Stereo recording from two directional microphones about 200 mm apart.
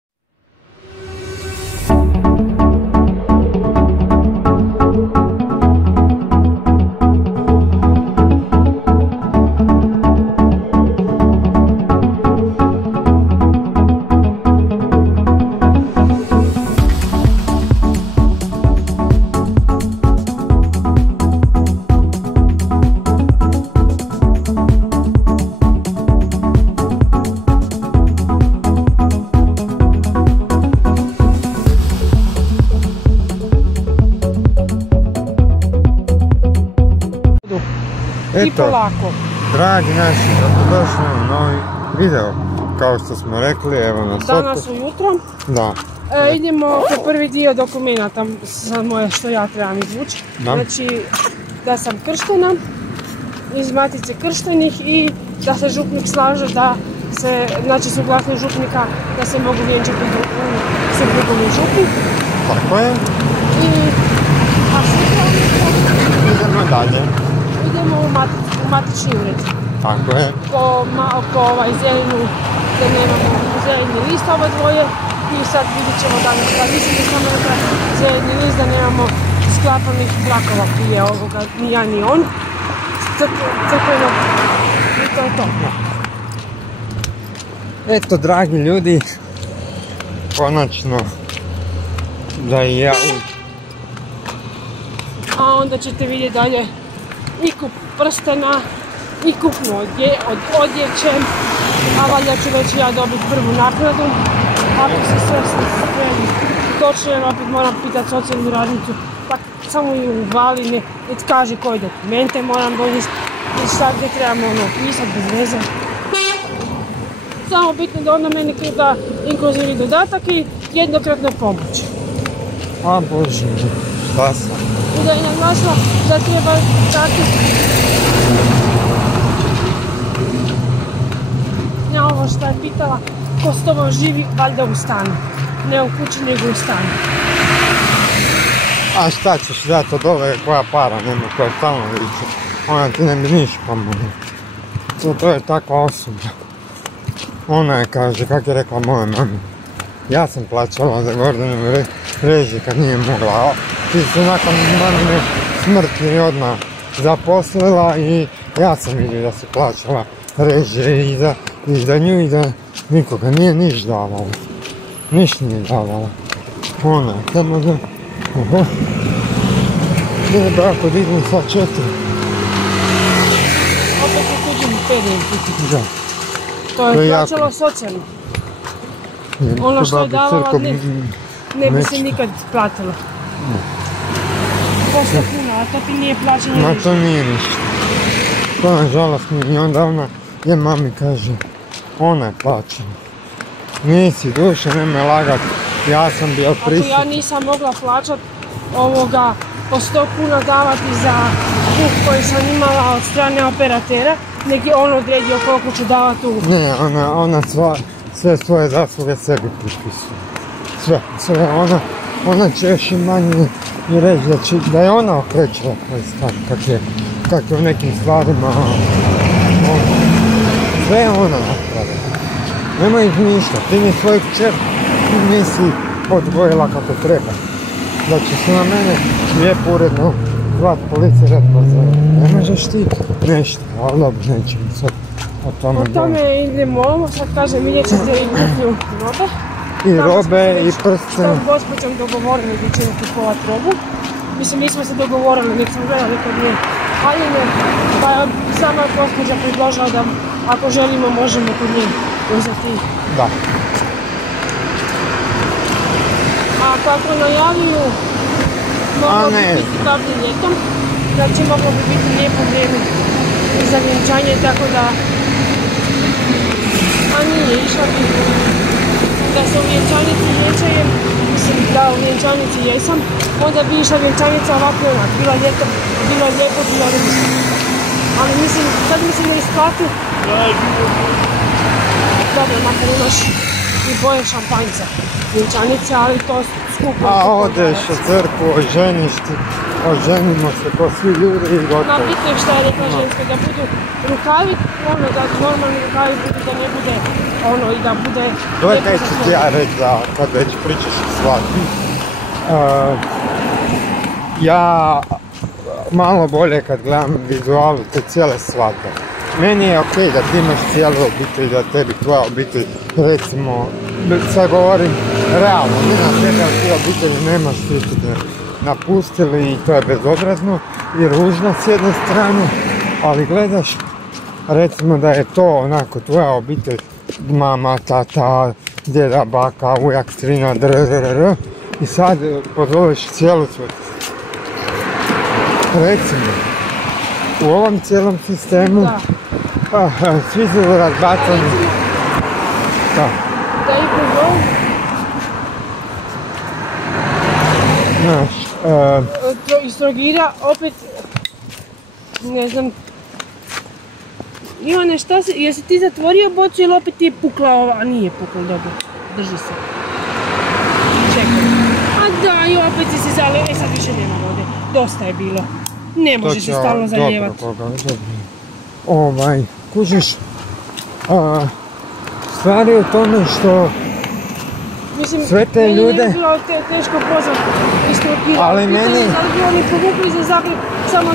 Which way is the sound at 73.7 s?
20° right (ahead or behind).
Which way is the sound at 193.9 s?
5° left (ahead or behind).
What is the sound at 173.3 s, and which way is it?
Music, 50° left (ahead or behind).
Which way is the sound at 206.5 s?
25° left (ahead or behind).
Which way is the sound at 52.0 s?
15° right (ahead or behind).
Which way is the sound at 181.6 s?
15° right (ahead or behind).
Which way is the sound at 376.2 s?
15° right (ahead or behind).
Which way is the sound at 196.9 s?
25° right (ahead or behind).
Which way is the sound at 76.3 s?
45° left (ahead or behind).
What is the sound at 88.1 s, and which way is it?
Speech, 15° left (ahead or behind).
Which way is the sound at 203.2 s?
10° right (ahead or behind).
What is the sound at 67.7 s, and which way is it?
Speech, 15° right (ahead or behind).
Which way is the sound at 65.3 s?
45° left (ahead or behind).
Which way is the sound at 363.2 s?
40° right (ahead or behind).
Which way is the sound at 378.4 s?
10° left (ahead or behind).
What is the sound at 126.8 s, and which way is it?
Speech, 45° left (ahead or behind).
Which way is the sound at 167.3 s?
25° left (ahead or behind).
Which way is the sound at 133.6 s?
20° right (ahead or behind).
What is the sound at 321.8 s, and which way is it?
Speech, centre (ahead or behind).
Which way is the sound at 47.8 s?
20° right (ahead or behind).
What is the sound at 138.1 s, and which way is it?
Vehicle, 55° left (ahead or behind).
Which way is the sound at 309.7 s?
15° left (ahead or behind).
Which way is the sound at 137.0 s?
5° right (ahead or behind).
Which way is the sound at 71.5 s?
20° right (ahead or behind).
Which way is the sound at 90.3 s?
5° left (ahead or behind).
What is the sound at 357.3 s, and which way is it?
Speech, 50° right (ahead or behind).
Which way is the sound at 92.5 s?
10° left (ahead or behind).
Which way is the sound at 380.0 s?
15° right (ahead or behind).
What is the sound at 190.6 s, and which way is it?
Speech, 15° left (ahead or behind).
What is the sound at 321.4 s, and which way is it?
Speech, 10° right (ahead or behind).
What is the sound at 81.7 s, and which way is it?
Speech, 15° right (ahead or behind).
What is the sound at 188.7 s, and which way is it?
Speech, 15° left (ahead or behind).